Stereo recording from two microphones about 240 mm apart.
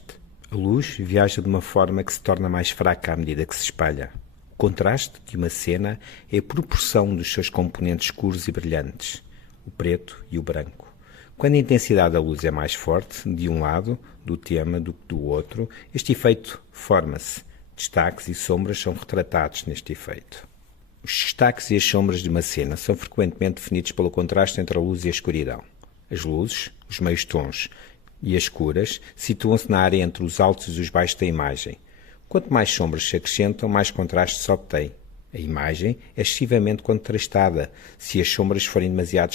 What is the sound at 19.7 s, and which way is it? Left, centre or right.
Speech, left.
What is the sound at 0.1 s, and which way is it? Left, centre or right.
Speech, left.